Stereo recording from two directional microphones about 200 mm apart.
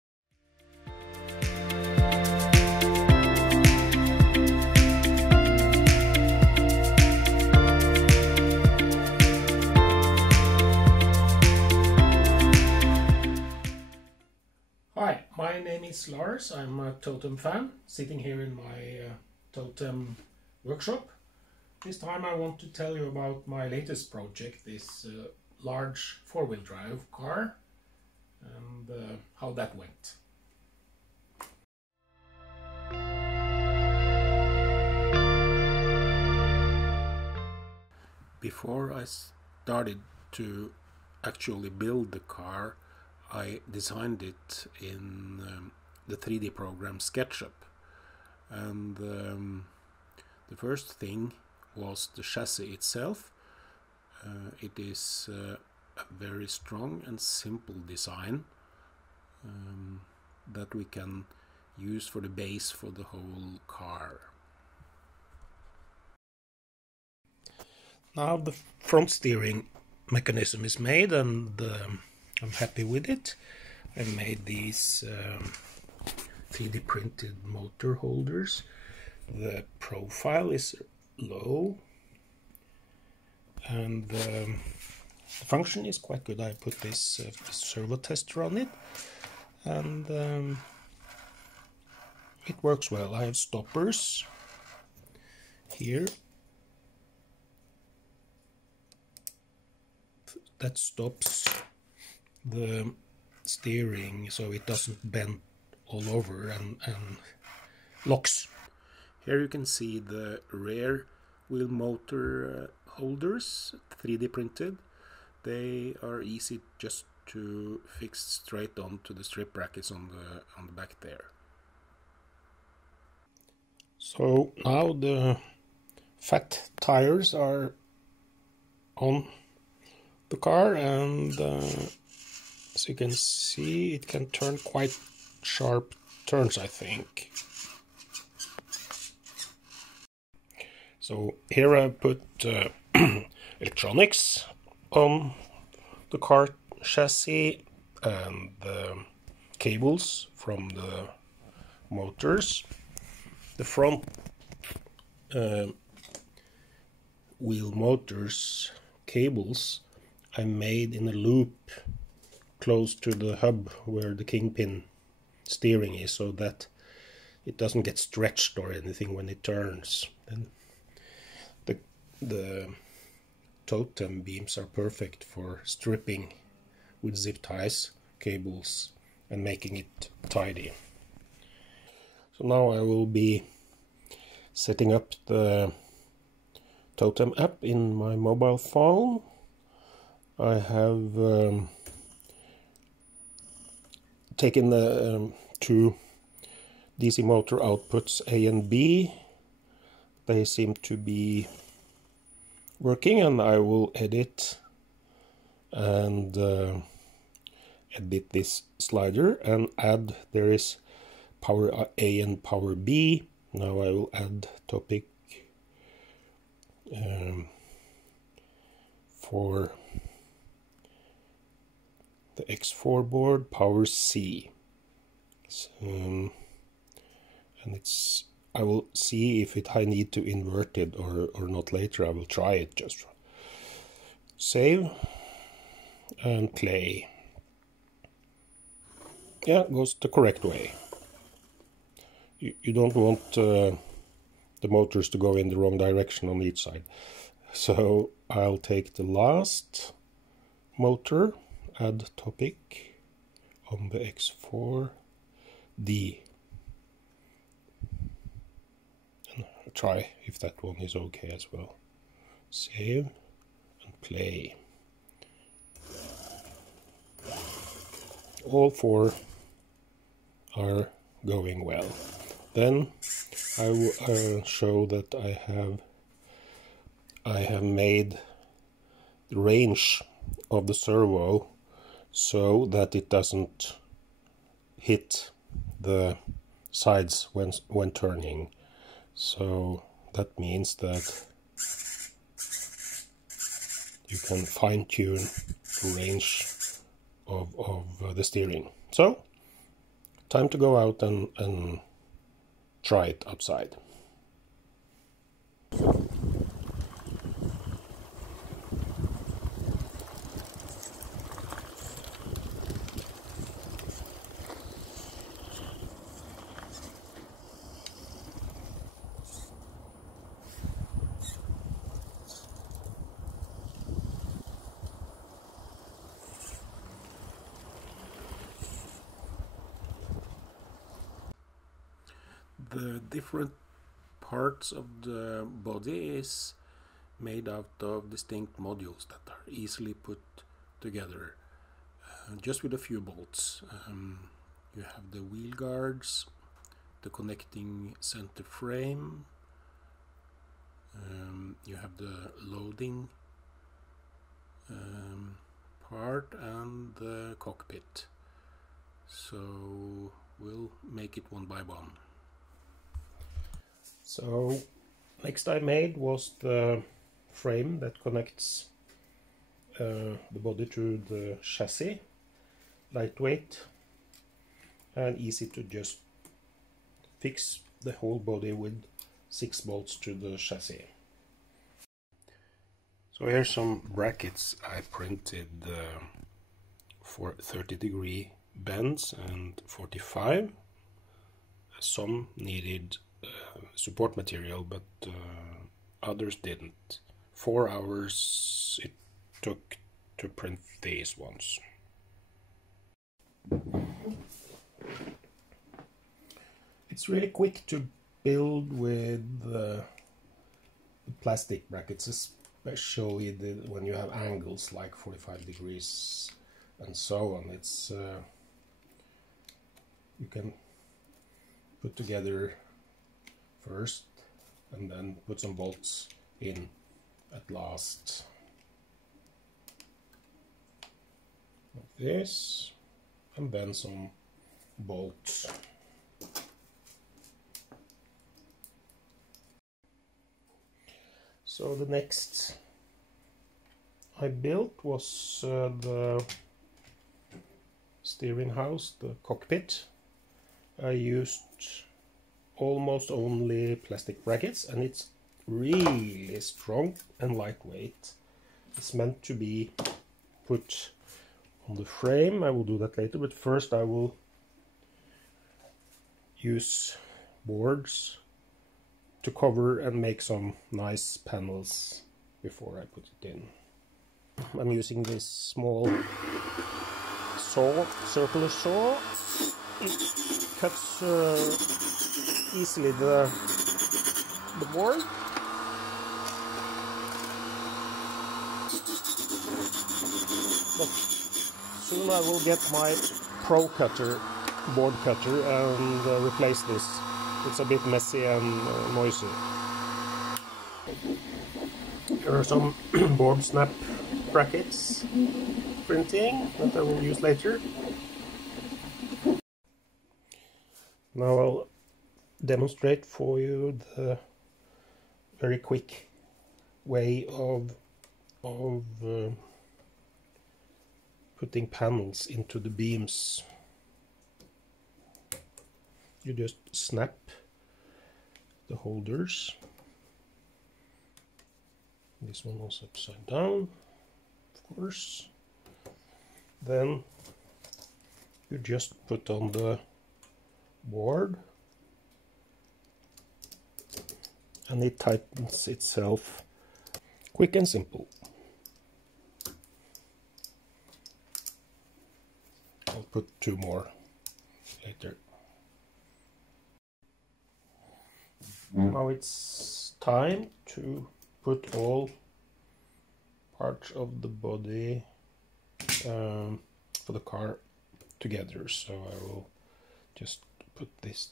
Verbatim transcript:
Hi, my name is Lars. I'm a Totem fan, sitting here in my uh, Totem workshop. This time I want to tell you about my latest project, this uh, large four-wheel drive car, and uh, how that went. Before I started to actually build the car, I designed it in um, the three D program SketchUp, and um, the first thing was the chassis itself. Uh, it is uh, a very strong and simple design um, that we can use for the base for the whole car. Now the front steering mechanism is made, and uh, I'm happy with it. I made these um, three D printed motor holders. The profile is low, and um, the function is quite good. I put this uh, servo tester on it, and um, it works well. I have stoppers here that stops the steering so it doesn't bend all over and, and locks. Here you can see the rear wheel motor uh, holders, three D printed. They are easy just to fix straight onto the strip brackets on the on the back there. So now the fat tires are on the car, and uh, as you can see, it can turn quite sharp turns, I think. So here I put uh, electronics on the car chassis and the cables from the motors. The front uh, wheel motors cables I made in a loop close to the hub where the kingpin steering is, so that it doesn't get stretched or anything when it turns. And the the totem beams are perfect for stripping with zip ties cables and making it tidy. So now I will be setting up the Totem app in my mobile phone. I have um, taken the um, two D C motor outputs A and B. They seem to be working, and I will edit and uh, edit this slider and add, there is power A and power B. Now I will add topic um, for the X four board, power C. So, um, and it's, I will see if it I need to invert it or, or not later. I will try it. Just save and play. Yeah, it goes the correct way. You, you don't want uh, the motors to go in the wrong direction on each side. So I'll take the last motor, add topic on the X four D. And I'll try if that one is okay as well. Save and play. All four are going well. Then I will uh, show that I have I have made the range of the servo so that it doesn't hit the sides when when turning. So that means that you can fine-tune the range of, of uh, the steering. So time to go out and, and try it outside. The different parts of the body is made out of distinct modules that are easily put together uh, just with a few bolts. Um, you have the wheel guards, the connecting center frame, um, you have the loading um, part and the cockpit. So we'll make it one by one. So next I made was the frame that connects uh, the body to the chassis. Lightweight and easy to just fix the whole body with six bolts to the chassis. So here's some brackets I printed uh, for thirty degree bends and forty-five. Some needed Uh, support material, but uh, others didn't. Four hours it took to print these ones. It's really quick to build with uh, the plastic brackets, especially the, when you have angles like forty-five degrees and so on. It's uh, you can put together first and then put some bolts in at last, like this, and then some bolts. So the next I built was uh, the steering house, the cockpit. I used almost only plastic brackets, and it's really strong and lightweight. It's meant to be put on the frame. I will do that later, but first I will use boards to cover and make some nice panels before I put it in. I'm using this small saw, circular saw. It cuts uh, easily the, the board. But soon I will get my Pro Cutter, board cutter, and uh, replace this. It's a bit messy and uh, noisy. Here are some board snap brackets printing that I will use later. Now I'll demonstrate for you the very quick way of, of uh, putting panels into the beams. You just snap the holders. This one was upside down, of course. Then you just put on the board and it tightens itself. Quick and simple. I'll put two more later. Now it's time to put all parts of the body um, for the car together. So I will just put this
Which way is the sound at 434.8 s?
15° right (ahead or behind).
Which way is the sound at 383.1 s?
5° left (ahead or behind).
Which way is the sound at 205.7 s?
30° right (ahead or behind).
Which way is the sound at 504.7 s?
15° right (ahead or behind).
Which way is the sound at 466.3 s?
10° right (ahead or behind).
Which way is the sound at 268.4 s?
30° right (ahead or behind).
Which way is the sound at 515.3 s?
5° left (ahead or behind).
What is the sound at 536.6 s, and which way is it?
Speech, centre (ahead or behind).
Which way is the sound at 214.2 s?
30° right (ahead or behind).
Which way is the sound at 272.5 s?
25° right (ahead or behind).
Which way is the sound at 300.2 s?
25° right (ahead or behind).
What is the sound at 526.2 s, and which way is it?
Speech, centre (ahead or behind).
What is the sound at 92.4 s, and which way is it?
Speech, centre (ahead or behind).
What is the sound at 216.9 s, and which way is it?
Burping, 30° right (ahead or behind).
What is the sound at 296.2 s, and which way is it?
Speech, 20° right (ahead or behind).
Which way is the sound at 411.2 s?
20° right (ahead or behind).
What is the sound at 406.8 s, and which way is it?
Speech, 15° right (ahead or behind).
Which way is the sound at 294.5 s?
25° right (ahead or behind).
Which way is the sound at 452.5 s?
5° right (ahead or behind).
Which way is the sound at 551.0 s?
Centre (ahead or behind).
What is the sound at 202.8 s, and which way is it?
Speech, 30° right (ahead or behind).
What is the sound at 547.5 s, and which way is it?
Speech, 20° right (ahead or behind).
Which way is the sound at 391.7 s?
Centre (ahead or behind).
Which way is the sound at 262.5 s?
25° right (ahead or behind).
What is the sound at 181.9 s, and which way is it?
Speech, 30° right (ahead or behind).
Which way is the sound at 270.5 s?
30° right (ahead or behind).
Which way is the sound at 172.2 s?
Centre (ahead or behind).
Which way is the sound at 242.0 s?
30° right (ahead or behind).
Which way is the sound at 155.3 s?
5° right (ahead or behind).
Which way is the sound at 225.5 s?
25° right (ahead or behind).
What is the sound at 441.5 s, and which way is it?
Speech, 15° right (ahead or behind).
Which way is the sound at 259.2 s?
25° right (ahead or behind).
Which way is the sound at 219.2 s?
30° right (ahead or behind).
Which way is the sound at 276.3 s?
30° right (ahead or behind).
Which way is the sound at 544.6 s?
15° right (ahead or behind).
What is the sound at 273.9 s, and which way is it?
Speech, 30° right (ahead or behind).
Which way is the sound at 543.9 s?
5° left (ahead or behind).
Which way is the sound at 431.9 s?
25° right (ahead or behind).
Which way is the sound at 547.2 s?
25° right (ahead or behind).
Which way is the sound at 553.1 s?
20° right (ahead or behind).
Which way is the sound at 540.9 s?
Centre (ahead or behind).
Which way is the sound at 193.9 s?
30° right (ahead or behind).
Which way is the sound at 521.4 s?
Centre (ahead or behind).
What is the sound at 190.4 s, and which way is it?
Speech, 30° right (ahead or behind).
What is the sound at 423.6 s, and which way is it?
Speech, 20° right (ahead or behind).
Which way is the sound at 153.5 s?
Centre (ahead or behind).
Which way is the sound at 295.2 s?
10° left (ahead or behind).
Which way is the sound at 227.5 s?
30° right (ahead or behind).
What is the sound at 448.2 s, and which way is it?
Speech, 10° right (ahead or behind).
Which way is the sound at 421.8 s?
20° right (ahead or behind).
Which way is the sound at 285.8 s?
20° right (ahead or behind).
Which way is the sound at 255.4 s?
30° right (ahead or behind).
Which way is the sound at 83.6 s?
Centre (ahead or behind).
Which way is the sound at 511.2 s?
10° right (ahead or behind).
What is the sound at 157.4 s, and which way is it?
Speech, 5° left (ahead or behind).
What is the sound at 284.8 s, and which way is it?
Speech, 25° right (ahead or behind).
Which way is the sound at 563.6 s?
Centre (ahead or behind).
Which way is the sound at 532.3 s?
Centre (ahead or behind).